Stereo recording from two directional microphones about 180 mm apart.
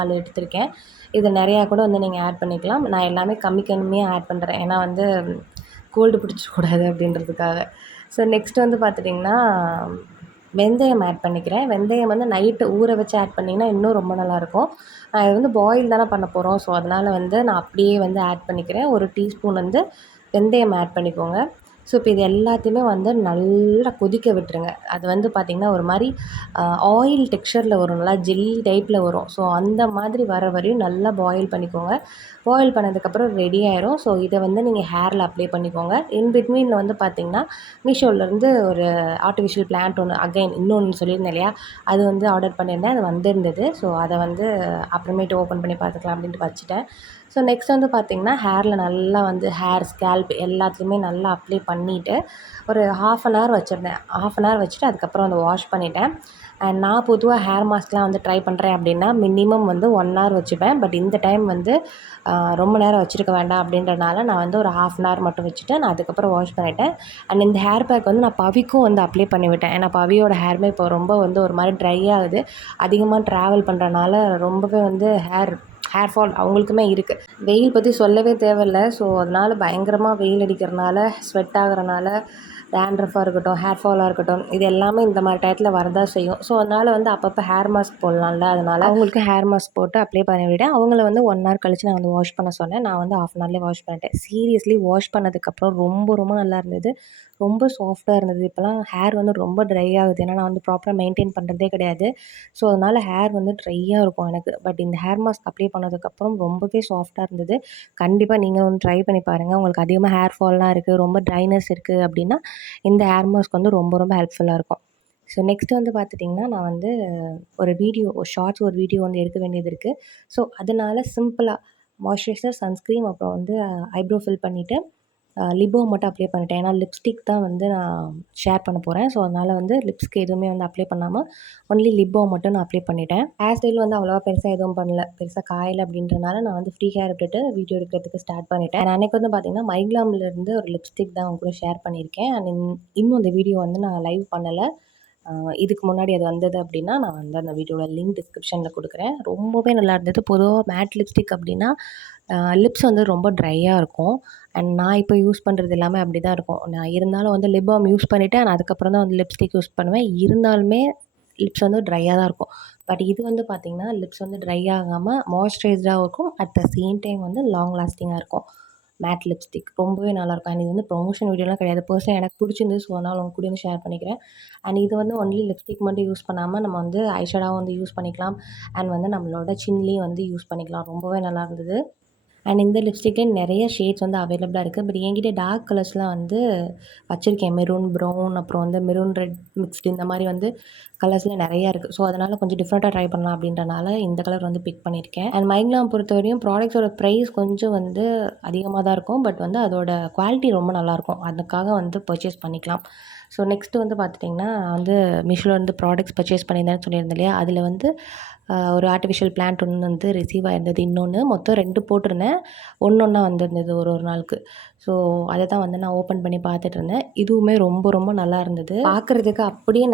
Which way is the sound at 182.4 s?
35° right (ahead or behind).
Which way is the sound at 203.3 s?
20° right (ahead or behind).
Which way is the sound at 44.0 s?
30° right (ahead or behind).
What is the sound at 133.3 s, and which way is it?
Speech, 30° right (ahead or behind).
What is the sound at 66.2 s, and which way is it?
Speech, 25° right (ahead or behind).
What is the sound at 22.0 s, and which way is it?
A woman's voice, 30° right (ahead or behind).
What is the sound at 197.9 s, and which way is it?
Speech, 35° right (ahead or behind).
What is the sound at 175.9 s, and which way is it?
Speech, 20° right (ahead or behind).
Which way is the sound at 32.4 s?
25° right (ahead or behind).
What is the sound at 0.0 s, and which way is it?
Speech, 25° right (ahead or behind).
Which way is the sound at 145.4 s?
45° right (ahead or behind).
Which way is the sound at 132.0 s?
40° right (ahead or behind).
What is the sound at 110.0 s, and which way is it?
Speech, 50° right (ahead or behind).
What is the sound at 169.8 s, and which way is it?
Speech, 25° right (ahead or behind).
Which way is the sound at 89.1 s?
45° right (ahead or behind).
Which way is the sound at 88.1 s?
30° right (ahead or behind).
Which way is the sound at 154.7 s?
50° right (ahead or behind).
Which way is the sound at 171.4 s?
40° right (ahead or behind).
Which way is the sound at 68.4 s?
45° right (ahead or behind).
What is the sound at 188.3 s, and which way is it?
Speech, 35° right (ahead or behind).